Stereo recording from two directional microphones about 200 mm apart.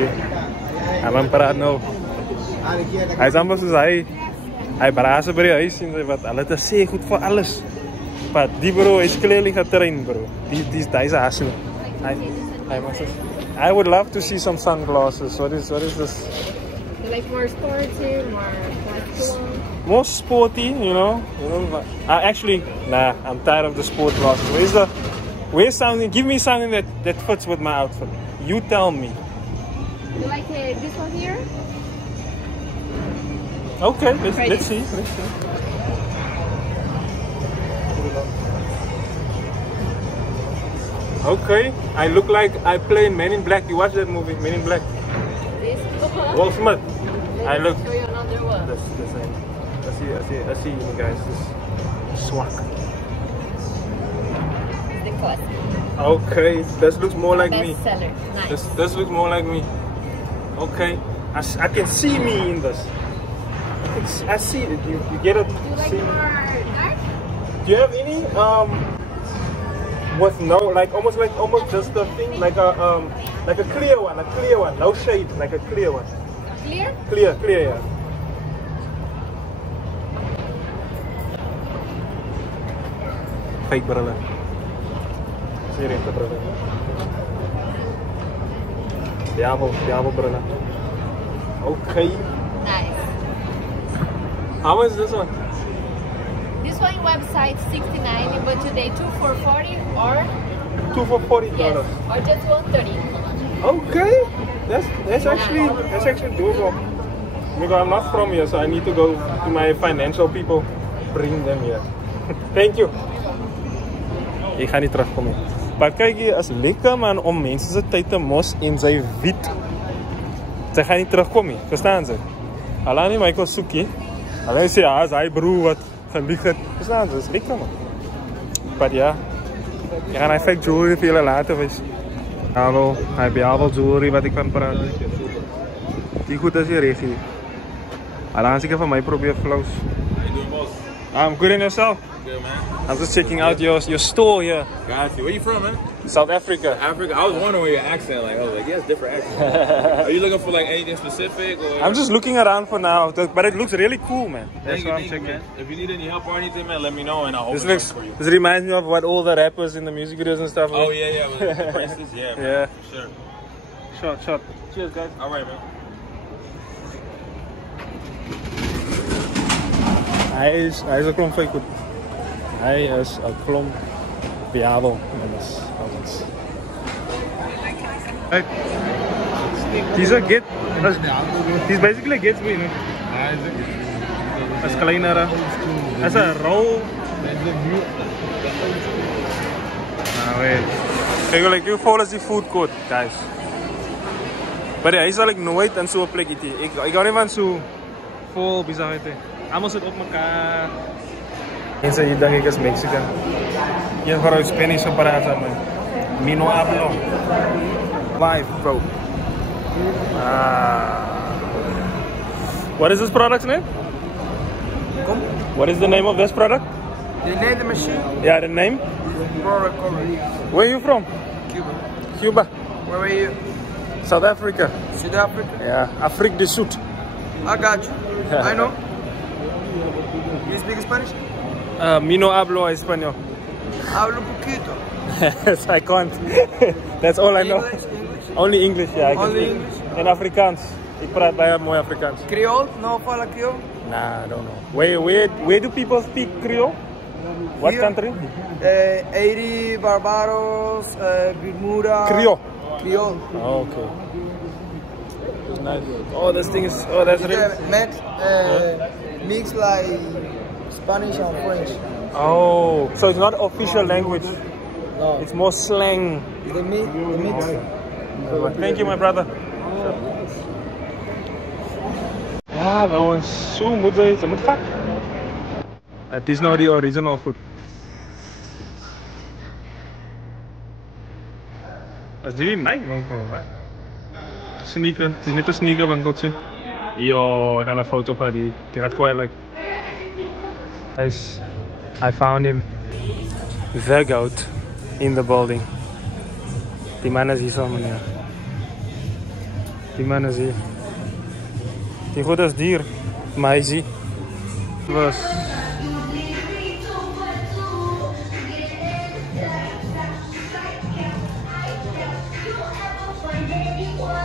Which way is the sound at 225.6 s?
15° left (ahead or behind).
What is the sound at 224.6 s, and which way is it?
Speech, 20° left (ahead or behind).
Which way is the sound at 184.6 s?
Centre (ahead or behind).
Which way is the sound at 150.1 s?
50° right (ahead or behind).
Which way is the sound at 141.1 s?
15° right (ahead or behind).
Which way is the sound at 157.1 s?
35° right (ahead or behind).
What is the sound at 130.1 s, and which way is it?
Speech, 10° left (ahead or behind).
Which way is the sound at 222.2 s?
20° left (ahead or behind).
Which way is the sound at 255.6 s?
20° left (ahead or behind).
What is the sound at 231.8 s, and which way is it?
Speech, centre (ahead or behind).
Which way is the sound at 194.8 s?
10° right (ahead or behind).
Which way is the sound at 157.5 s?
10° right (ahead or behind).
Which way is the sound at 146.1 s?
20° right (ahead or behind).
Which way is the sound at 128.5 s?
10° left (ahead or behind).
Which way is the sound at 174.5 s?
25° right (ahead or behind).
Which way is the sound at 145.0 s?
50° right (ahead or behind).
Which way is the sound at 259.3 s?
15° right (ahead or behind).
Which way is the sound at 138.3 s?
15° right (ahead or behind).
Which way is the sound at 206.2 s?
10° left (ahead or behind).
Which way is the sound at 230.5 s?
15° right (ahead or behind).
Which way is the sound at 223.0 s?
5° right (ahead or behind).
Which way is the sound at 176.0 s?
20° right (ahead or behind).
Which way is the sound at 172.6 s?
25° right (ahead or behind).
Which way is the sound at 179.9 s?
10° right (ahead or behind).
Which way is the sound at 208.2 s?
15° left (ahead or behind).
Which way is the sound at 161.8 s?
40° right (ahead or behind).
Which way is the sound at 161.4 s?
20° right (ahead or behind).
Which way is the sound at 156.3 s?
40° right (ahead or behind).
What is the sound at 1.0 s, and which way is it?
A man's voice, 10° left (ahead or behind).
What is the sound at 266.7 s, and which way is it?
Speech, 30° right (ahead or behind).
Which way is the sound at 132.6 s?
15° right (ahead or behind).